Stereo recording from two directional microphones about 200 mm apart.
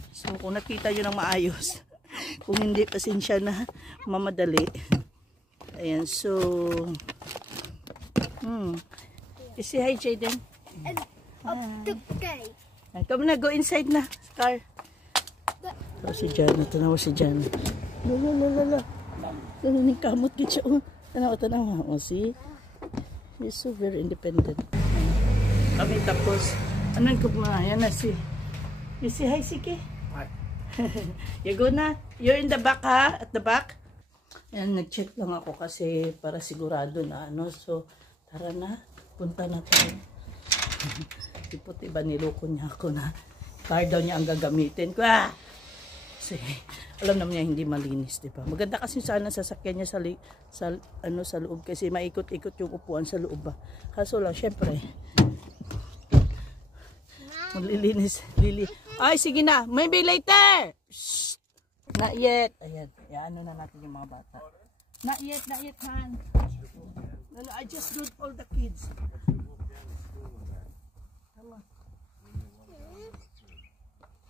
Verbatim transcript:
So kung nakita nyo ng maayos, kung hindi, pasensya na, mamadali. Ayan, so hmm. say hi, Jaden. And up to day. Come na, go inside na, car. So si Jana, tanawa si Jana. Lala, lala, lala. Lala, kamot ka siya. Tanawa, tanawa. O, see? He's so very independent. Kami tapos, anan ko na, yan na si. You say hi, Siki? Hi. You go na. You're in the back, ha? At the back? Yan, nag-check lang ako kasi para sigurado na ano. So, tara na. Punta na tayo. Ipot iba niloko niya ako na car daw niya ang gagamitin ko. Ah! Kasi, alam naman niya hindi malinis, diba? Maganda kasi sana sasakyan niya sa, li, sa, ano, sa loob kasi maikot-ikot yung upuan sa loob ba. Kaso lang, syempre, maglilinis. Lili. Ay, sige na. Maybe later. Shh. Not yet. Ayan. Ayan, ano na natin yung mga bata. Not yet, not yet, man. No, no, I just do all the kids. Come on.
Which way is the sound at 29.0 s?
10° right (ahead or behind).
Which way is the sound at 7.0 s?
15° right (ahead or behind).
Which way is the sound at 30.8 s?
10° right (ahead or behind).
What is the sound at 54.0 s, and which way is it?
Speech, 20° left (ahead or behind).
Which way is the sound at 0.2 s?
20° left (ahead or behind).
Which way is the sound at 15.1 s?
Centre (ahead or behind).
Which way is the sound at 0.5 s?
Centre (ahead or behind).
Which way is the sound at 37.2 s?
20° left (ahead or behind).